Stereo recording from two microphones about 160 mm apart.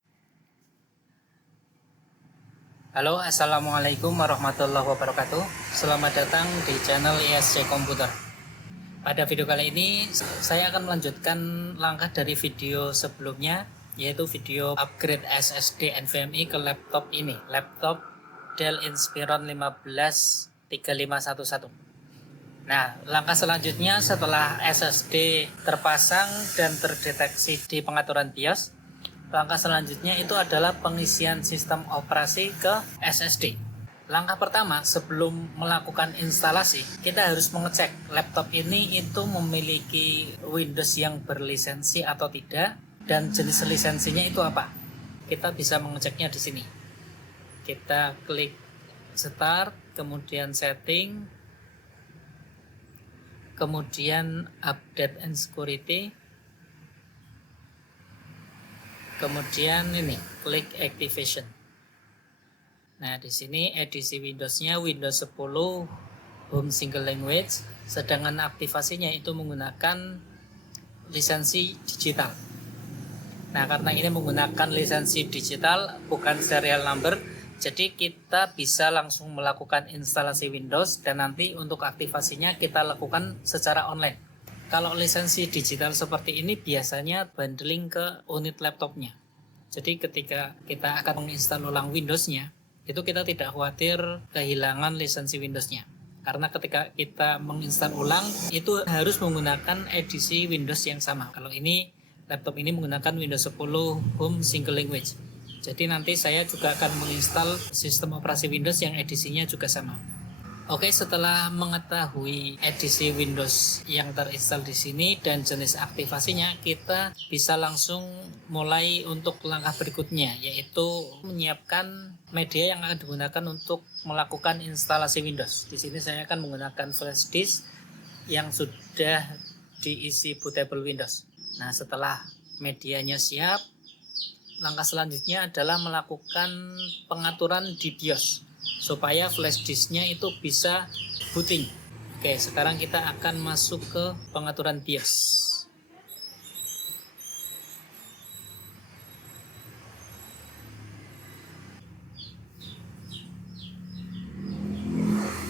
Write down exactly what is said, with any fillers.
Halo, assalamualaikum warahmatullahi wabarakatuh. Selamat datang di channel I S C Komputer. Pada video kali ini saya akan melanjutkan langkah dari video sebelumnya, yaitu video upgrade S S D NVMe ke laptop ini, laptop Dell Inspiron lima belas tiga lima satu satu. Nah, langkah selanjutnya setelah S S D terpasang dan terdeteksi di pengaturan BIOS, langkah selanjutnya itu adalah pengisian sistem operasi ke S S D. Langkah pertama, sebelum melakukan instalasi, kita harus mengecek laptop ini itu memiliki Windows yang berlisensi atau tidak, dan jenis lisensinya itu apa. Kita bisa mengeceknya di sini. Kita klik Start, kemudian Setting, kemudian Update and Security, kemudian ini klik Activation. Nah, di sini edisi Windows-nya Windows sepuluh Home Single Language, sedangkan aktivasinya itu menggunakan lisensi digital. Nah, karena ini menggunakan lisensi digital bukan serial number, jadi kita bisa langsung melakukan instalasi Windows dan nanti untuk aktivasinya kita lakukan secara online. Kalau lisensi digital seperti ini biasanya bundling ke unit laptopnya. Jadi ketika kita akan menginstal ulang Windows-nya, itu kita tidak khawatir kehilangan lisensi Windows-nya. Karena ketika kita menginstal ulang, itu harus menggunakan edisi Windows yang sama. Kalau ini, laptop ini menggunakan Windows sepuluh Home Single Language. Jadi nanti saya juga akan menginstal sistem operasi Windows yang edisinya juga sama. Oke, setelah mengetahui edisi Windows yang terinstall di sini dan jenis aktivasinya, kita bisa langsung mulai untuk langkah berikutnya, yaitu menyiapkan media yang akan digunakan untuk melakukan instalasi Windows. Di sini saya akan menggunakan flash disk yang sudah diisi bootable Windows. Nah, setelah medianya siap, langkah selanjutnya adalah melakukan pengaturan di BIOS supaya flash disknya itu bisa booting. Oke, sekarang kita akan masuk ke pengaturan BIOS.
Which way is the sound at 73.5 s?
20° left (ahead or behind).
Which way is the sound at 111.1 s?
30° left (ahead or behind).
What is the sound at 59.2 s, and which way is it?
Speech, 25° left (ahead or behind).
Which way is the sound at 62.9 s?
25° left (ahead or behind).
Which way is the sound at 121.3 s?
25° left (ahead or behind).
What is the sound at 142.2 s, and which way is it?
Speech, 25° left (ahead or behind).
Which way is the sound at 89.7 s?
25° left (ahead or behind).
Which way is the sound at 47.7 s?
25° left (ahead or behind).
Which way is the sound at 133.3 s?
25° left (ahead or behind).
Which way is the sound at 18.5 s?
Centre (ahead or behind).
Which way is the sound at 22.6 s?
10° left (ahead or behind).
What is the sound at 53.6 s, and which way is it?
Speech, 30° left (ahead or behind).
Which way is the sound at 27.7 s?
Centre (ahead or behind).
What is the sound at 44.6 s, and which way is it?
Speech, 15° left (ahead or behind).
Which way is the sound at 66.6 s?
25° left (ahead or behind).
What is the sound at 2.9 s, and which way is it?
Speech, 5° left (ahead or behind).